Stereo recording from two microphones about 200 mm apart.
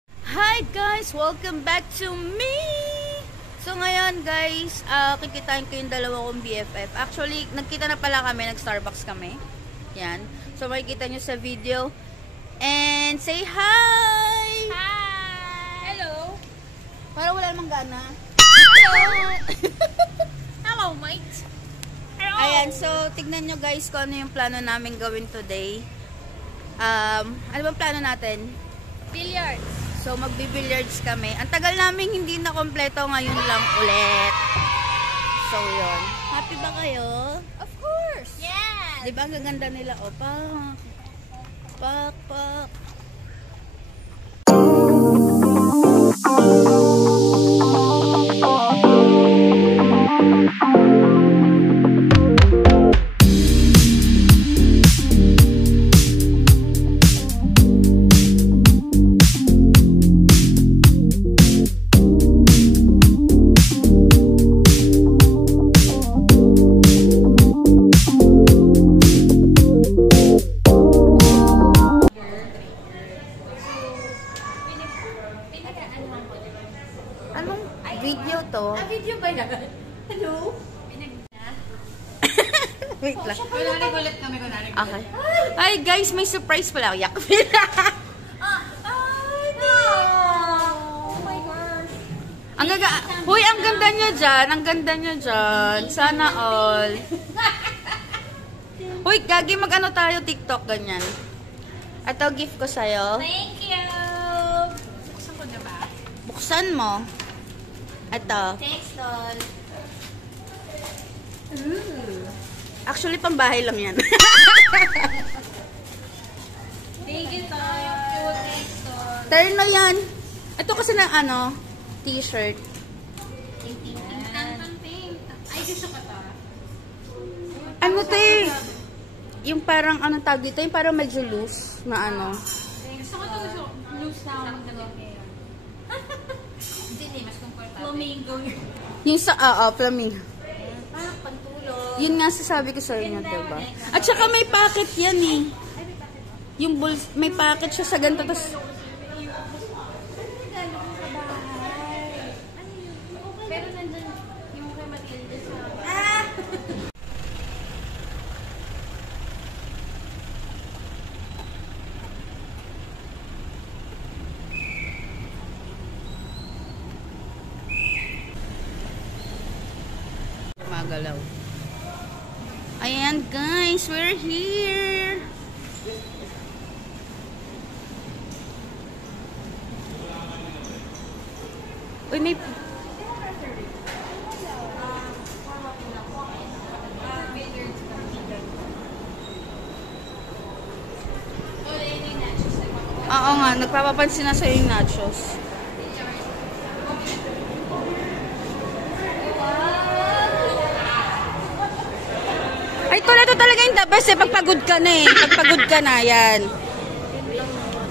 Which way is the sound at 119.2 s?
15° left (ahead or behind).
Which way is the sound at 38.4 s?
10° left (ahead or behind).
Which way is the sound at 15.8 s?
5° right (ahead or behind).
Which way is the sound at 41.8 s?
40° right (ahead or behind).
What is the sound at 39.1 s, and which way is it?
Speech, 40° right (ahead or behind).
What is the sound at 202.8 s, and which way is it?
Speech, 10° left (ahead or behind).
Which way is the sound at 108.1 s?
Centre (ahead or behind).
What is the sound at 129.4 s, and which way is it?
A woman's voice, 10° left (ahead or behind).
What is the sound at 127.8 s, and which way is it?
A man's voice, 10° left (ahead or behind).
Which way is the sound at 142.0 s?
25° left (ahead or behind).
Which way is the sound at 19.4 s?
25° right (ahead or behind).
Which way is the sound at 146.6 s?
30° left (ahead or behind).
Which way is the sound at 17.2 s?
15° right (ahead or behind).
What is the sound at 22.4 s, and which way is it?
Speech, 35° right (ahead or behind).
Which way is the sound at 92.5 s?
5° left (ahead or behind).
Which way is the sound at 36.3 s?
40° right (ahead or behind).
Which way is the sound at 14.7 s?
5° left (ahead or behind).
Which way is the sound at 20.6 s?
5° right (ahead or behind).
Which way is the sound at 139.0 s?
25° left (ahead or behind).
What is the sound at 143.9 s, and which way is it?
A woman's voice, 25° left (ahead or behind).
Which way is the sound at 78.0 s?
15° left (ahead or behind).